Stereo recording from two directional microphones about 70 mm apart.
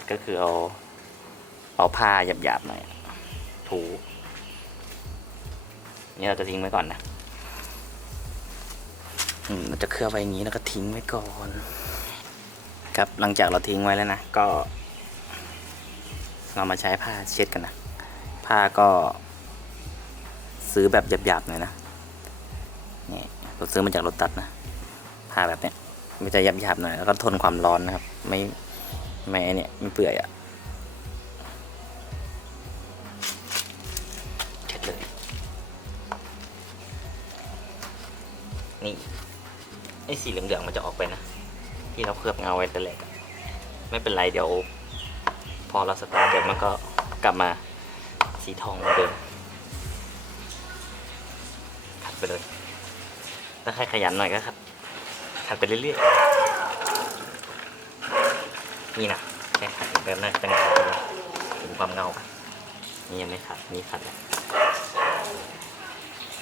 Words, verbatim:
ก็คือเอาเอาผ้าหยาบๆหน่อยถูนี่เราจะทิ้งไว้ก่อนนะอืมเราจะเคลือบไว้อย่างนี้แล้วก็ทิ้งไว้ก่อนครับหลังจากเราทิ้งไว้แล้วนะก็เรามาใช้ผ้าเช็ดกันนะผ้าก็ซื้อแบบหยาบๆหน่อยนะนี่เราซื้อมาจากรถตัดนะผ้าแบบเนี้ยมันจะหยาบๆหน่อยแล้วก็ทนความร้อนนะครับไม่ไม่เนี่ยไม่เปื่อยอ่ะเช็ดเลยนี่ไอ้สีเหลืองๆมันจะออกไปนะที่เราเคลือบเงาไว้แต่แรกไม่เป็นไรเดี๋ยวพอเราสตาร์ทเดี๋ยวมันก็กลับมาสีทองเหมือนเดิมขัดไปเลยถ้าใครขยันหน่อยก็ขัดขัดไปเรื่อยๆนี่นะแค่ขัดแบบนั้นเป็นถึงความเงานี่ยังไม่ขัดนี่ขัดแล้ว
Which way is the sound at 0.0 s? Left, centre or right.
Left.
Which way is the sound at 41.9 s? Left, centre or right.
Centre.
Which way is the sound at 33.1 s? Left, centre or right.
Left.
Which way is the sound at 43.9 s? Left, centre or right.
Centre.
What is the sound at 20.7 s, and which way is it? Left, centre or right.
Speech, left.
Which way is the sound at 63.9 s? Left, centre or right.
Centre.